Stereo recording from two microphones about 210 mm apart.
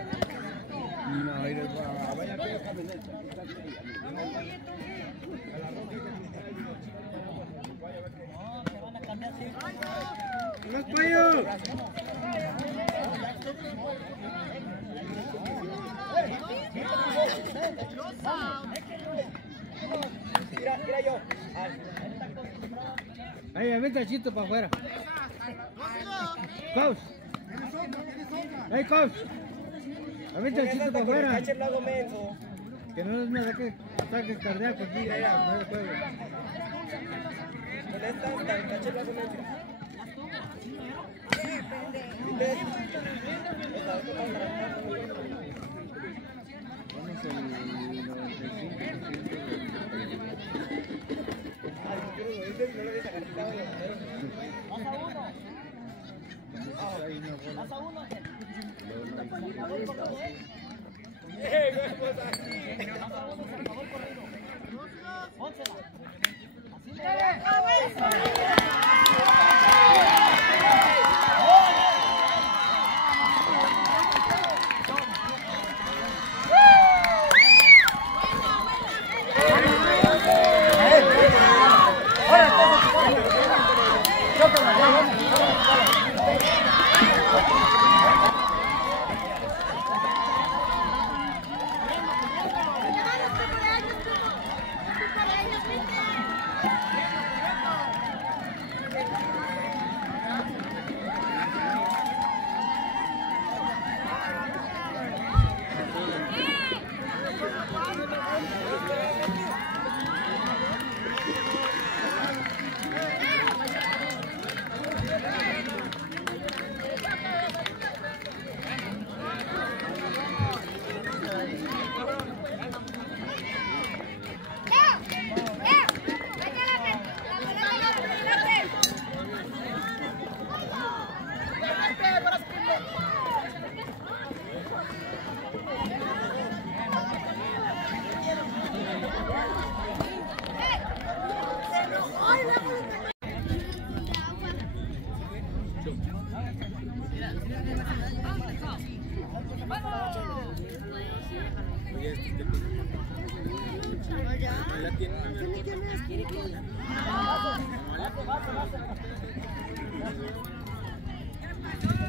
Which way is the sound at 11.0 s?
60° right (ahead or behind).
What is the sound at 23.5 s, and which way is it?
Speech, 55° right (ahead or behind).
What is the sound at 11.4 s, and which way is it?
Speech, 40° right (ahead or behind).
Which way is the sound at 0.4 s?
50° right (ahead or behind).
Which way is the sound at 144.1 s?
60° left (ahead or behind).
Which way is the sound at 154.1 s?
65° left (ahead or behind).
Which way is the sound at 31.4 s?
40° right (ahead or behind).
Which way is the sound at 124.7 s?
45° right (ahead or behind).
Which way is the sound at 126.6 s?
40° right (ahead or behind).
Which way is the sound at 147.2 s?
50° left (ahead or behind).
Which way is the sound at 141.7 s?
60° left (ahead or behind).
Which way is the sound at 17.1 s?
40° right (ahead or behind).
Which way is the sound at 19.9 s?
35° right (ahead or behind).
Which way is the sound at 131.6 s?
55° left (ahead or behind).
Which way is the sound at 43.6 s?
40° right (ahead or behind).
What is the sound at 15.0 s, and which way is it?
Speech, 55° right (ahead or behind).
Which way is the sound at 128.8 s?
55° right (ahead or behind).